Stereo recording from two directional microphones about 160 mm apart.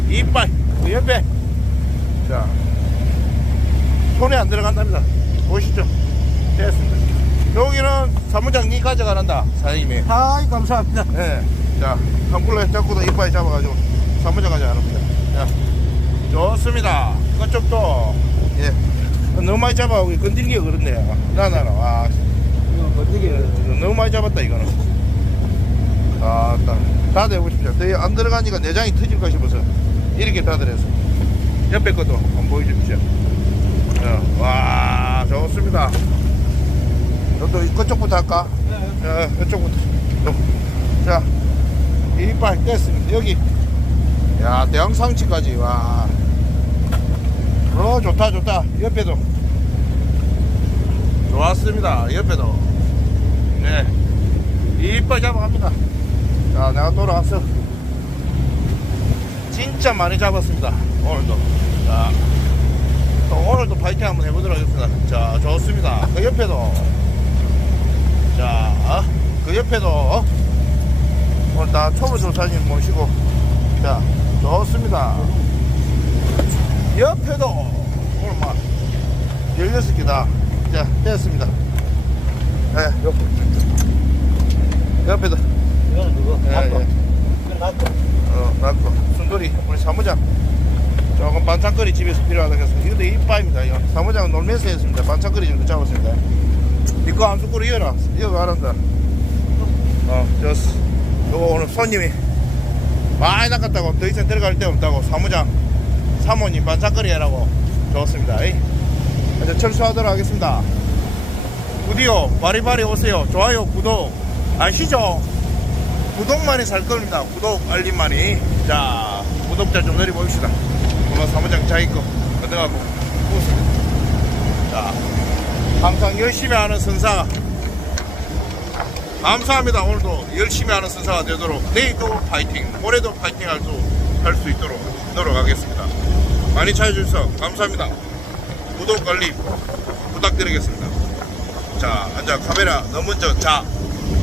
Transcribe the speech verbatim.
이빨 옆에 자 손에 안 들어간답니다. 보시죠. 됐습니다. 여기는 사무장 니 가져가란다 사장님이. 아이 감사합니다. 네. 자 텀블러에 잡고도 이빨 잡아가지고 사무장 가져가랍니다. 자 좋습니다. 그쪽도 예 너무 많이 잡아오고 건들기가 그렇네요. 나나라 와 이거 건들기가 너무 많이 잡았다 이거는. 아따 닫아 해보십시오. 안 들어가니까 내장이 터질까 싶어서 이렇게 닫으랬어. 옆에 것도 한번 보여주십시오. 어, 와 좋습니다. 또 이쪽부터 할까? 네. 어, 이쪽부터. 자 이빨 뗐습니다. 여기 야 대형 상치까지 와. 어 좋다 좋다. 옆에도 좋았습니다. 옆에도 네 이빨 잡아갑니다. 자 내가 돌아왔어. 진짜 많이 잡았습니다. 오늘도. 자 또 오늘도 파이팅 한번 해보도록 하겠습니다. 자 좋습니다. 그 옆에도 자 그 옆에도 어? 오늘 다 초보조사님 모시고 자 좋습니다. 옆에도 오늘 막 열여섯 개다. 자 됐습니다. 예 네, 옆에도 이거는 누구? 예, 예. 이건 낫고 어 낫고 순돌이 우리 사무장 조금 반찬거리 집에서 필요하다 해서 이것도 이빠입니다. 이거 사무장은 놀면서 했습니다. 반찬거리 정도 잡았습니다. 이거 한 숟가락 이어라. 이거 가란다. 어 좋았어. 이거 오늘 손님이 많이 낚았다고 더 이상 들어갈 데 없다고 사무장 사모님 반찬거리 해라고 좋습니다. 이제 철수하도록 하겠습니다. 구디오 바리바리 오세요. 좋아요 구독 아시죠? 구독만이 살 겁니다. 구독 알림만이. 자 구독자 좀 내려봅시다. 오늘 사무장 자기 거 얻어가고 웃습니다. 자 항상 열심히 하는 선사 감사합니다. 오늘도 열심히 하는 선사가 되도록 내일도 파이팅 모레도 파이팅 할 수 할 수 있도록 노력하겠습니다. 많이 찾아주셔서 감사합니다. 구독 관리 부탁드리겠습니다. 자, 앉아 카메라 너무 먼저 자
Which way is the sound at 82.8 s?
15° left (ahead or behind).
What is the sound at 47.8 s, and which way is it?
Speech, centre (ahead or behind).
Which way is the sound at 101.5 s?
25° left (ahead or behind).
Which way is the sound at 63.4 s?
Centre (ahead or behind).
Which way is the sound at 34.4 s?
5° left (ahead or behind).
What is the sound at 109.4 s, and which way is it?
Speech, 20° left (ahead or behind).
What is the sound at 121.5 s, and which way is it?
Speech, 5° left (ahead or behind).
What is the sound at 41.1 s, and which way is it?
Speech, centre (ahead or behind).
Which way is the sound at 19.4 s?
10° left (ahead or behind).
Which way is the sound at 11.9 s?
5° left (ahead or behind).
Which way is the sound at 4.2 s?
5° left (ahead or behind).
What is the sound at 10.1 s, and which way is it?
Speech, 20° right (ahead or behind).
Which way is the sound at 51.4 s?
Centre (ahead or behind).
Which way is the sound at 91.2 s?
10° left (ahead or behind).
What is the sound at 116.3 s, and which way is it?
Speech, 20° left (ahead or behind).